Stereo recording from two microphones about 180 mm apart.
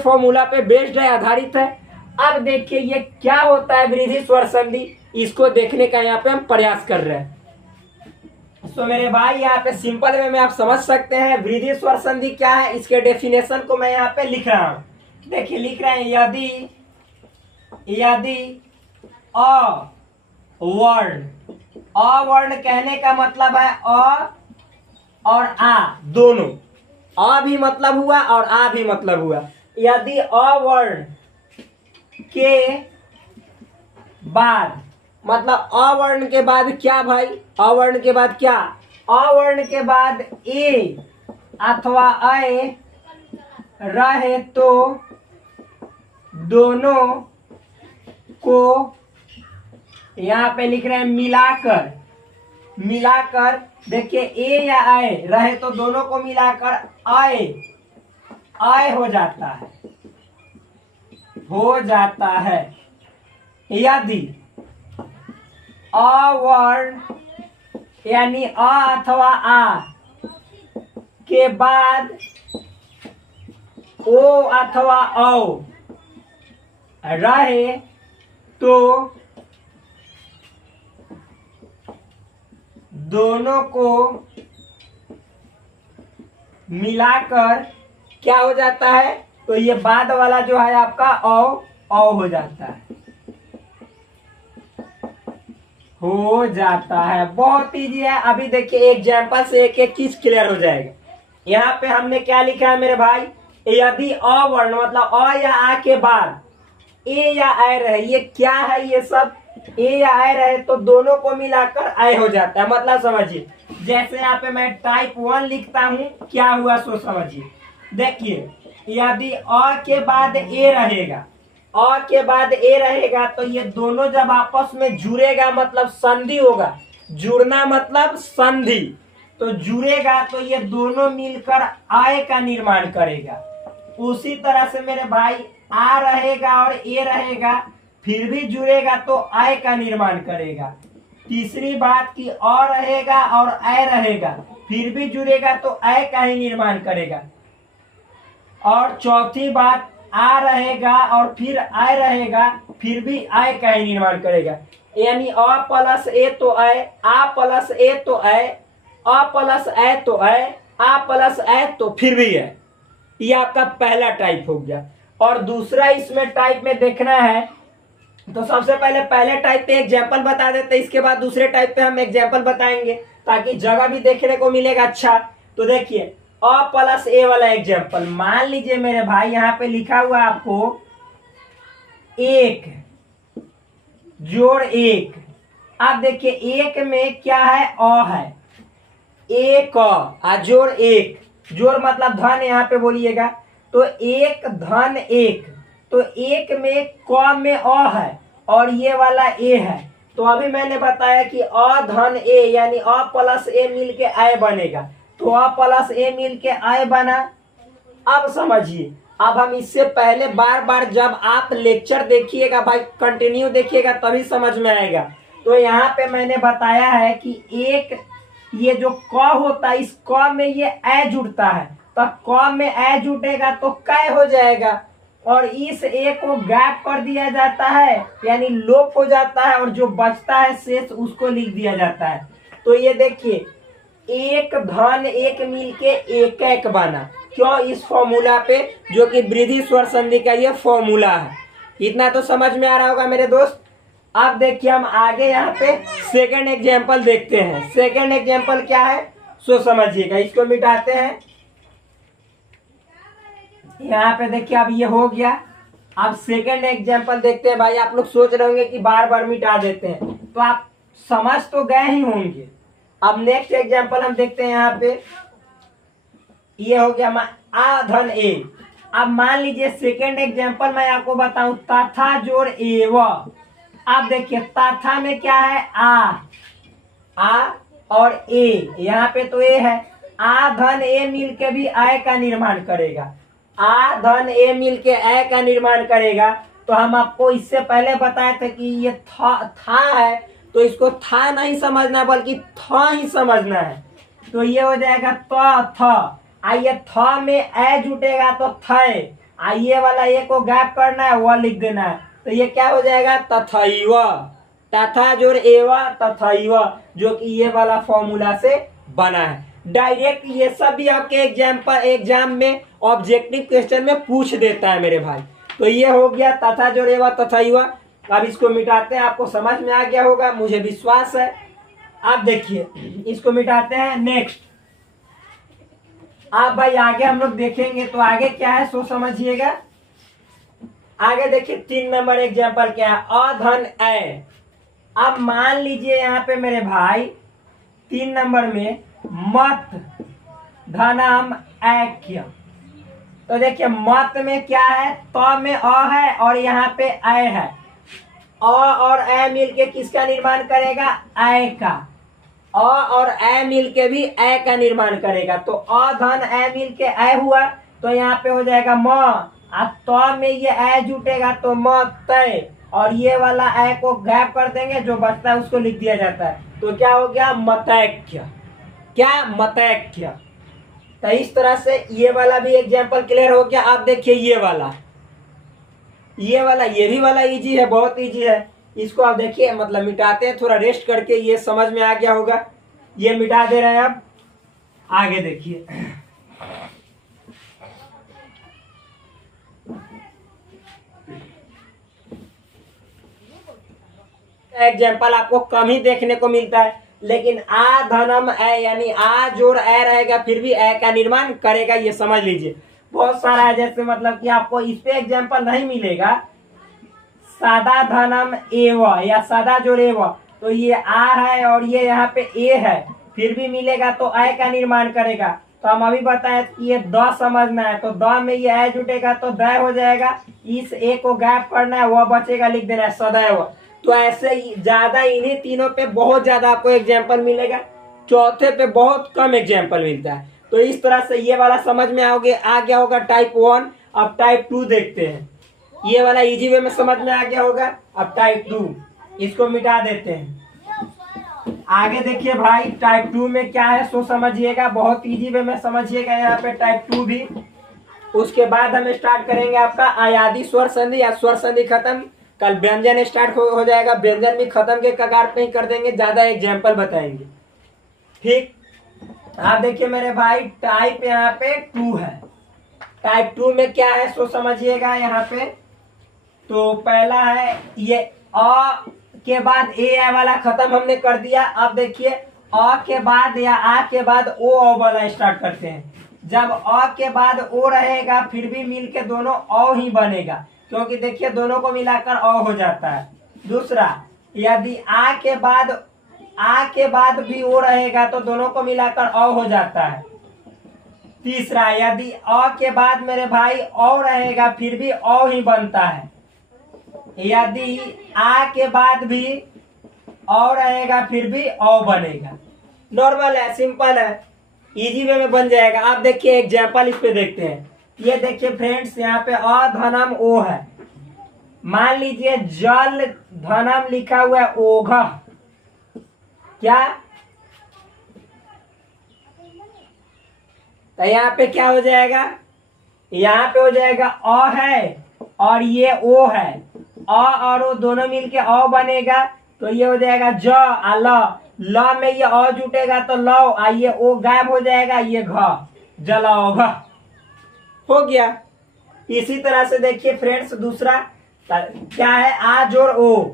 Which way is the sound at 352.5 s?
25° right (ahead or behind).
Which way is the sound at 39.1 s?
10° right (ahead or behind).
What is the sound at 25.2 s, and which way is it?
Speech, 20° right (ahead or behind).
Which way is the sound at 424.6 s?
20° right (ahead or behind).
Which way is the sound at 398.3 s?
30° right (ahead or behind).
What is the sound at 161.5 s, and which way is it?
Speech, 35° right (ahead or behind).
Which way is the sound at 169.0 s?
40° right (ahead or behind).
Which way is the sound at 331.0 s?
20° right (ahead or behind).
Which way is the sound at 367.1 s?
25° right (ahead or behind).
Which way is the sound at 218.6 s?
10° right (ahead or behind).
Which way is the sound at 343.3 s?
15° right (ahead or behind).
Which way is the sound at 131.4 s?
20° right (ahead or behind).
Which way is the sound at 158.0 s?
30° right (ahead or behind).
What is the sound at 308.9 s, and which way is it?
Speech, 30° right (ahead or behind).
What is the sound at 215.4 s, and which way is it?
Speech, 15° right (ahead or behind).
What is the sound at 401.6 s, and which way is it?
Speech, 35° right (ahead or behind).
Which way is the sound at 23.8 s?
20° right (ahead or behind).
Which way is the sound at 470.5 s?
30° right (ahead or behind).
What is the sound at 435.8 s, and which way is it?
Speech, 30° right (ahead or behind).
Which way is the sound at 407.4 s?
10° right (ahead or behind).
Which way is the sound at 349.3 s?
20° right (ahead or behind).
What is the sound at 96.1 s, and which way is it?
Speech, 10° right (ahead or behind).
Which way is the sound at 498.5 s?
20° right (ahead or behind).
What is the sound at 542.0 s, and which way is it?
Speech, 20° right (ahead or behind).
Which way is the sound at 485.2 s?
25° right (ahead or behind).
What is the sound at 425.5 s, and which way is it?
Speech, 35° right (ahead or behind).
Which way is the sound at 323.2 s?
15° right (ahead or behind).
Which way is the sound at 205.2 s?
10° right (ahead or behind).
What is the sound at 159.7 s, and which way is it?
Speech, 30° right (ahead or behind).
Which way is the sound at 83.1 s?
20° right (ahead or behind).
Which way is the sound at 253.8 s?
15° right (ahead or behind).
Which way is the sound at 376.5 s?
35° right (ahead or behind).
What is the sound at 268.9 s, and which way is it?
A woman's voice, 10° right (ahead or behind).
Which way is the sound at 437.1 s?
20° right (ahead or behind).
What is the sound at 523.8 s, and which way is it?
A man's voice, 5° right (ahead or behind).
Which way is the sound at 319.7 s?
25° right (ahead or behind).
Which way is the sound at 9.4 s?
30° right (ahead or behind).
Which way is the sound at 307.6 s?
15° right (ahead or behind).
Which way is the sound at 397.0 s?
20° right (ahead or behind).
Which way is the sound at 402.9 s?
20° right (ahead or behind).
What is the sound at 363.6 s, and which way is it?
A woman's voice, 15° right (ahead or behind).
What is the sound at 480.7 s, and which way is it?
A man's voice, 25° right (ahead or behind).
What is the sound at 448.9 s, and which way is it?
Speech, 15° right (ahead or behind).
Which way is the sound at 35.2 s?
20° right (ahead or behind).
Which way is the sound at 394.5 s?
30° right (ahead or behind).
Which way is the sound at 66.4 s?
15° right (ahead or behind).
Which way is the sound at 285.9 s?
15° right (ahead or behind).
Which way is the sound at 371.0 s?
25° right (ahead or behind).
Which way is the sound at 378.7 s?
20° right (ahead or behind).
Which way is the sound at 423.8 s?
30° right (ahead or behind).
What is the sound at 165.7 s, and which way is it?
A woman's voice, 20° right (ahead or behind).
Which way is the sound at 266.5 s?
25° right (ahead or behind).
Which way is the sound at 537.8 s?
35° right (ahead or behind).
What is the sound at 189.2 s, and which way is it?
Speech, 20° right (ahead or behind).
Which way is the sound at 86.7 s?
20° right (ahead or behind).